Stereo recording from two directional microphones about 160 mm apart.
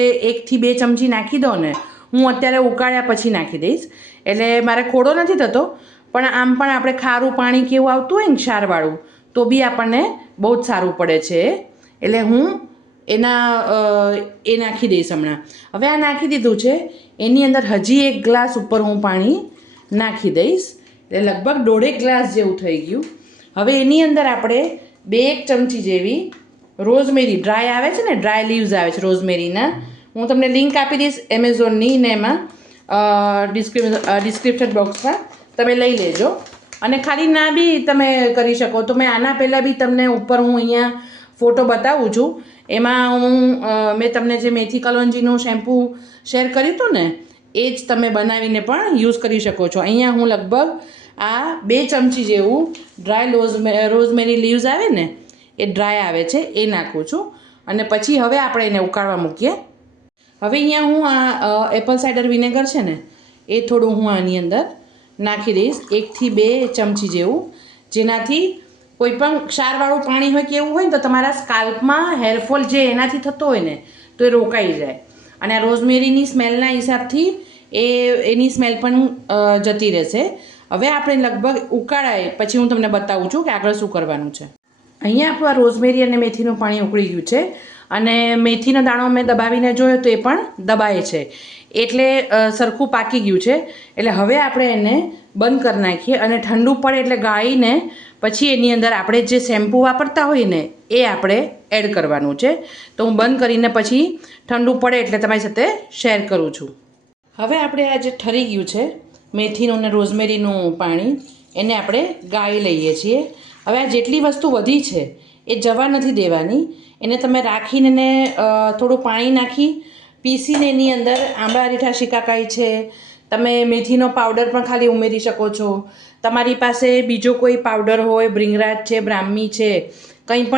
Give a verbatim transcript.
એકથી બે ચમચી નાખી દો ને, હું અત્યારે ઉકાળ્યા પછી નાખી દઈશ એટલે મારે ખોડો નથી થતો. પણ આમ પણ આપણે ખારું પાણી કેવું આવતું હોય ને ક્ષારવાળું તો બી આપણને બહુ જ સારું પડે છે. એટલે હું એના એ નાખી દઈશ હમણાં. હવે આ નાખી દીધું છે, એની અંદર હજી એક ગ્લાસ ઉપર હું પાણી નાખી દઈશ એટલે લગભગ દોઢેક ગ્લાસ જેવું થઈ ગયું. હવે એની અંદર આપણે બે એક ચમચી જેવી રોઝમેરી ડ્રાય આવે છે ને, ડ્રાય લીવ્સ આવે છે રોઝમેરીના, હું તમને લિંક આપી દઈશ એમેઝોનની ને એમાં ડિસ્ક્રિપ ડિસ્ક્રિપ્શન બોક્સમાં તમે લઈ લેજો. અને ખાલી ના બી તમે કરી શકો તો મેં આના પહેલાં બી તમને ઉપર હું અહીંયા ફોટો બતાવું છું, એમાં હું મેં તમને જે મેથી કલોંજીનું શેમ્પૂ શેર કર્યું હતું ને એ જ તમે બનાવીને પણ યુઝ કરી શકો છો. અહીંયા હું લગભગ આ બે ચમચી જેવું ડ્રાય રોઝ રોઝમેરી લીવ્સ આવે ને એ ડ્રાય આવે છે એ નાખું છું. અને પછી હવે આપણે એને ઉકાળવા મૂકીએ. હવે અહીંયા હું આ એપલ સાઇડર વિનેગર છે ને એ થોડું હું આની અંદર નાખી દઈશ, એકથી બે ચમચી જેવું, જેનાથી કોઈ પણ ક્ષારવાળું પાણી હોય કે એવું હોય ને તો તમારા સ્કાલ્પમાં હેરફોલ જે એનાથી થતો હોય ને તો એ રોકાઈ જાય. અને આ રોઝમેરીની સ્મેલના હિસાબથી એ એની સ્મેલ પણ જતી રહેશે. હવે આપણે લગભગ ઉકાળાય પછી હું તમને બતાવું છું કે આગળ શું કરવાનું છે. અહીંયા આપણું આ રોઝમેરી અને મેથીનું પાણી ઉકળી ગયું છે અને મેથીનો દાણો મેં દબાવીને જોયો તો એ પણ દબાય છે એટલે સરખું પાકી ગયું છે. એટલે હવે આપણે એને બંધ કરી નાખીએ અને ઠંડુ પડે એટલે ગાળીને પછી એની અંદર આપણે જે શેમ્પૂ વાપરતા હોઈએ ને એ આપણે એડ કરવાનું છે. તો હું બંધ કરીને પછી ઠંડુ પડે એટલે તમારી સાથે શેર કરું છું. હવે આપણે આ જે ઠરી ગયું છે મેથીનું અને રોઝમેરીનું પાણી એને આપણે ગાળી લઈએ છીએ. હવે આ જેટલી વસ્તુ વધી છે એ જવા નથી દેવાની, એને તમે રાખીને એને થોડું પાણી નાખી પીસીને એની અંદર આંબળા રીઠા શિકાકાઈ છે, તમે મેથીનો પાવડર પણ ખાલી ઉમેરી શકો છો. તમારી પાસે બીજો કોઈ પાવડર હોય, ભૃંગરાજ છે, બ્રાહ્મી છે, કંઈ પણ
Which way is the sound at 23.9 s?
5° right (ahead or behind).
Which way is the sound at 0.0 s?
25° right (ahead or behind).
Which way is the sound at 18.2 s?
20° left (ahead or behind).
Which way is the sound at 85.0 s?
20° left (ahead or behind).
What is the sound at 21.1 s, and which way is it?
Speech, 55° left (ahead or behind).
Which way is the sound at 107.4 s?
35° right (ahead or behind).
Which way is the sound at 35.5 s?
10° left (ahead or behind).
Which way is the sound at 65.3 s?
35° right (ahead or behind).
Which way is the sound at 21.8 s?
55° left (ahead or behind).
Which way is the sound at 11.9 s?
15° right (ahead or behind).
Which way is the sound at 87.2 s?
20° left (ahead or behind).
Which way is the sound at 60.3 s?
35° right (ahead or behind).